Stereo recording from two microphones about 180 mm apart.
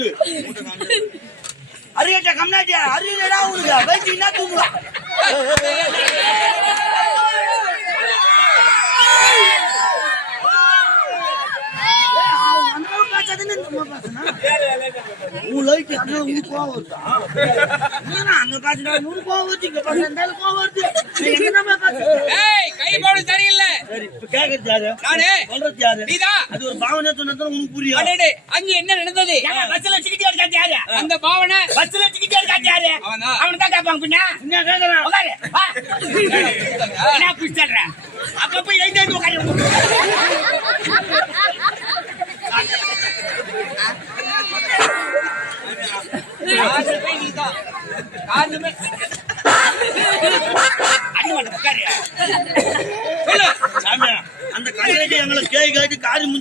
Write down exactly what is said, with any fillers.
அரியட்ட கம்னாட்டியா அரியலடா உனக்கு வைத்தி என்ன தூங்குவா அங்க பாத்துட்டா நூறு கோவம் வருது இங்க பாத்து கோவம் வருது கை போடு சரியில்லை கேக்குறது யாரு சொல்றது யாரு அது ஒரு பாவனை சொன்னா உனக்கு புரியும் அங்க என்ன நடந்தது பஸ்ல டிக்கெட் எடுக்காது யாரு அந்த பாவனை பஸ்ல டிக்கெட் எடுக்காது யாரு அவன் தான் கேட்பாங்க பின்ன என்ன கேக்குறான் உட்காரு என்ன புடி சொல்றேன் அப்ப போய் எழுந்து உட்காரு அந்த கடைக்கு எங்களை கேய் கேட்டு காரி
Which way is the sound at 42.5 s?
10° right (ahead or behind).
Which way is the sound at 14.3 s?
50° left (ahead or behind).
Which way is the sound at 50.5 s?
5° right (ahead or behind).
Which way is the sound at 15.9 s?
45° right (ahead or behind).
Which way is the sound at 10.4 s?
45° left (ahead or behind).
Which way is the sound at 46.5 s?
Centre (ahead or behind).